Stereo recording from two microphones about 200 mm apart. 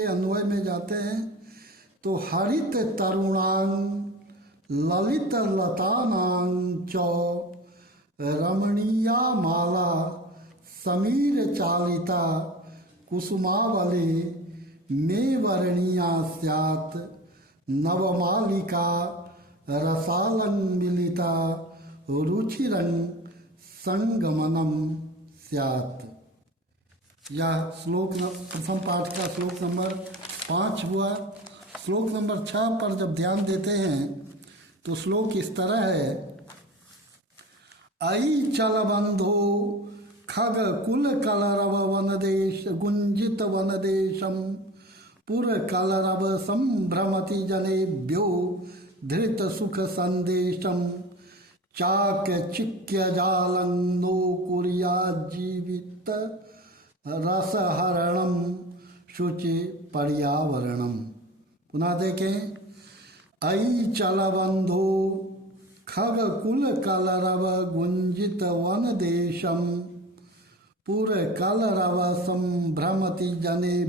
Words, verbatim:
अन्वय में जाते हैं तो हरित तरुणांग ललित लतानां च रमणीया माला समीर चालिता कुसुमावले में वर्णीया स्यात् नवमालिका रसालं मिलिता रुचिरं संगमनम स्यात्। यह श्लोक प्रथम पाठ का श्लोक नंबर पाँच हुआ। श्लोक नंबर छः पर जब ध्यान देते हैं तो श्लोक इस तरह है, आई चल बंधो खग कुल कलरव वनदेश गुंजित वनदेशम पुर कलरव संभ्रमति जनेभ्यो धृत सुख संदेशम चाक चिक्य जालं नो कुर्या जीवित रसहरणम शुचि पर्यावरणम। पुनः देखें, आई चलबंधो खग कुल कलरव गुंजित वन देशम पुर कलरव संभ्रमति जने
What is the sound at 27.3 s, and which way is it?
A man's voice, 60° right (ahead or behind).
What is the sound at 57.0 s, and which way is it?
Speech, 50° right (ahead or behind).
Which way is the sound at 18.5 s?
50° right (ahead or behind).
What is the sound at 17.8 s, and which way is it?
Speech, 50° right (ahead or behind).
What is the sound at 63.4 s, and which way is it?
Speech, 55° right (ahead or behind).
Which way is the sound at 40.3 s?
55° right (ahead or behind).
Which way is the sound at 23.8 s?
50° right (ahead or behind).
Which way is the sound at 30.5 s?
65° right (ahead or behind).